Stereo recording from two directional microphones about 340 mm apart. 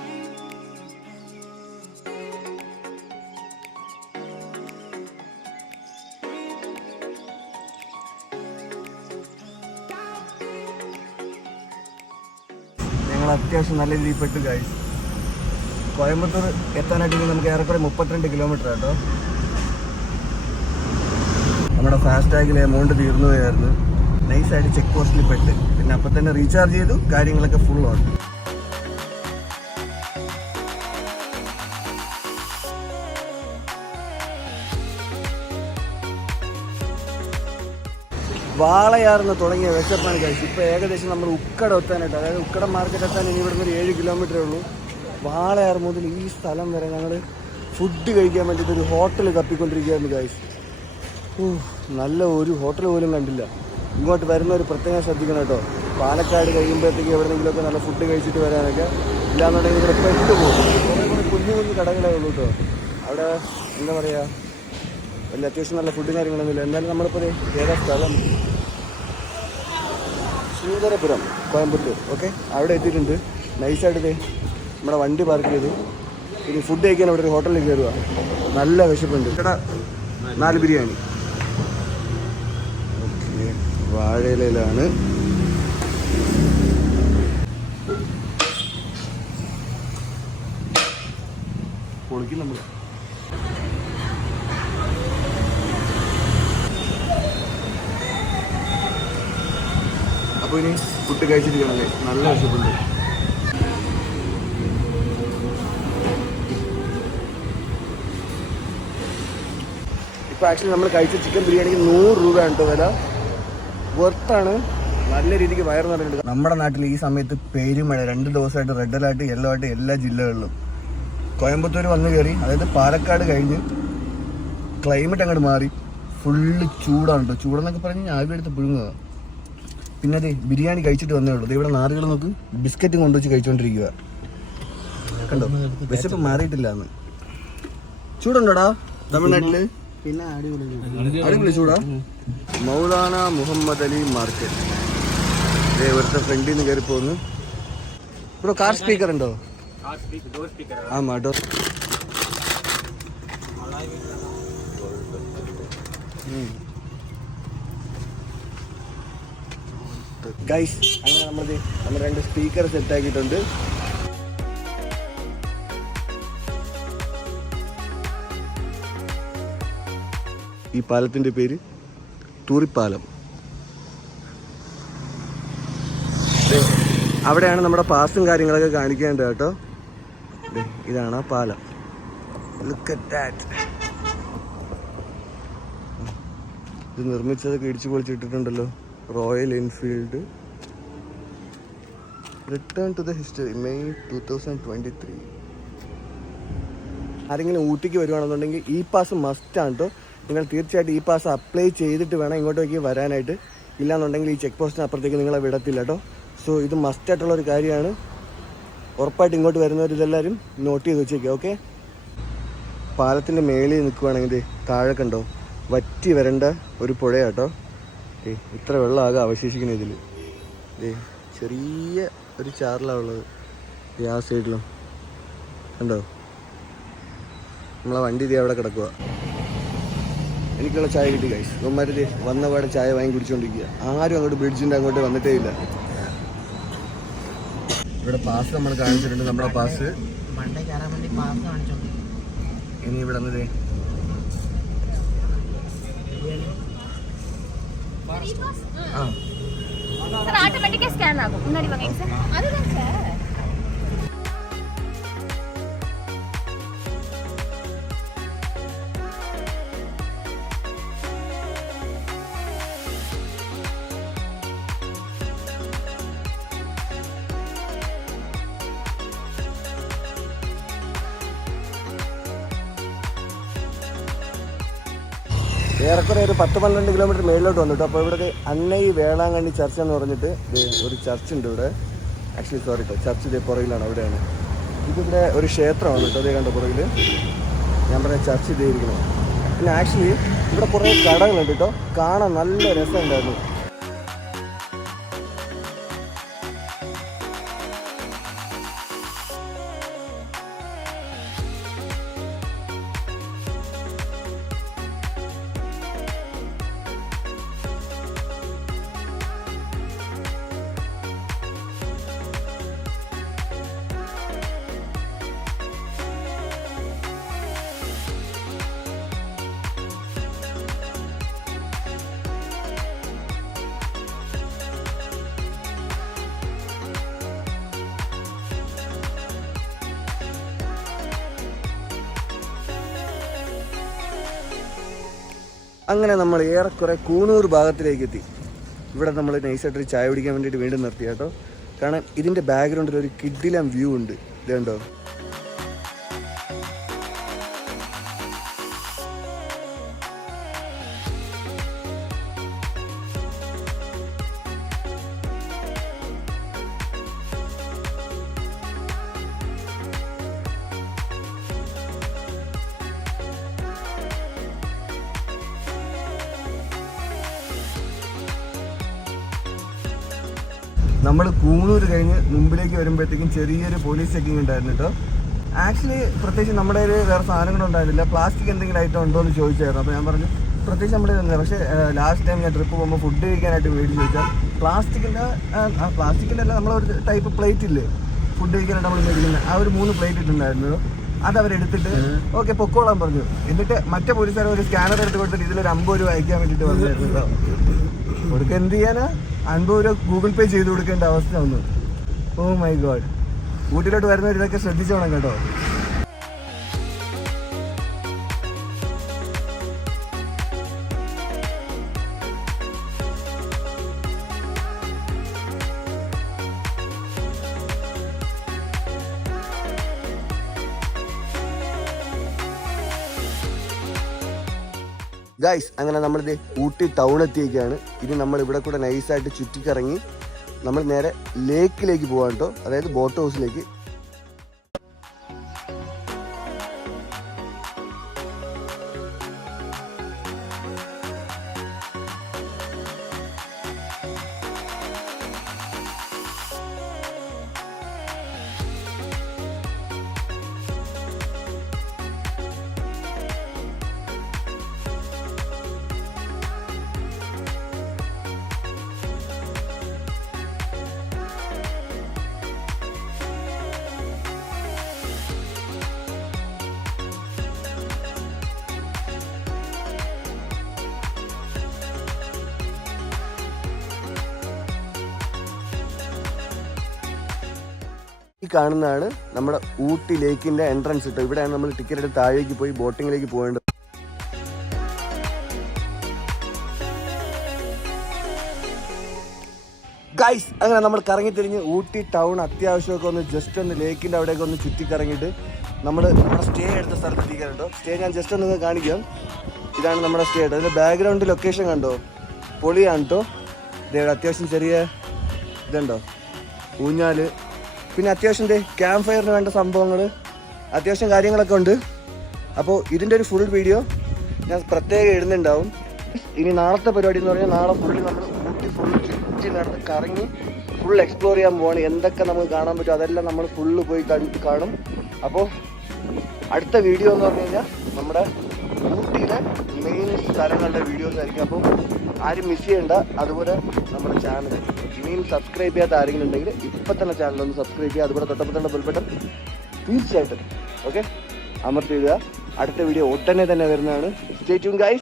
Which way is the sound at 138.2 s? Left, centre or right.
Centre.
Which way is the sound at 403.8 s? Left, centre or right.
Centre.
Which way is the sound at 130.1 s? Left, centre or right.
Centre.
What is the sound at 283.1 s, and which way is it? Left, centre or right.
Speech, centre.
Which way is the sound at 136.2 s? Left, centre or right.
Centre.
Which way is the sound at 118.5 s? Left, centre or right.
Centre.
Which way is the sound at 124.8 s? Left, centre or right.
Centre.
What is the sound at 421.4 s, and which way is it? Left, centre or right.
Music, centre.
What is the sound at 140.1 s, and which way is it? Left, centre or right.
Speech, centre.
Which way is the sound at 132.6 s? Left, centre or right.
Left.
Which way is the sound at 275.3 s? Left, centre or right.
Centre.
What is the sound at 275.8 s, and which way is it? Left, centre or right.
Speech, centre.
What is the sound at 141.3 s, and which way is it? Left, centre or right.
Speech, left.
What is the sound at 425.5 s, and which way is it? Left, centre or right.
A man's voice, centre.